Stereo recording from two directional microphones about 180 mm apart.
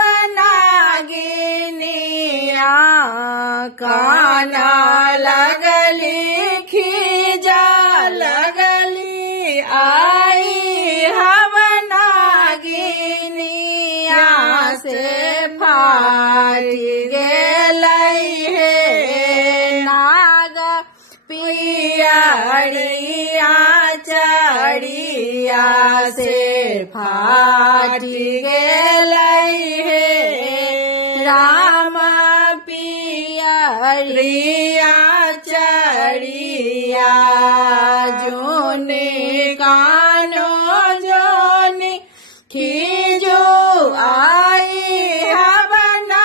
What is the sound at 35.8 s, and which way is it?
Child singing, 40° right (ahead or behind).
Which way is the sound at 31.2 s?
20° left (ahead or behind).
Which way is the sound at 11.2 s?
5° left (ahead or behind).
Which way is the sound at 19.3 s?
25° left (ahead or behind).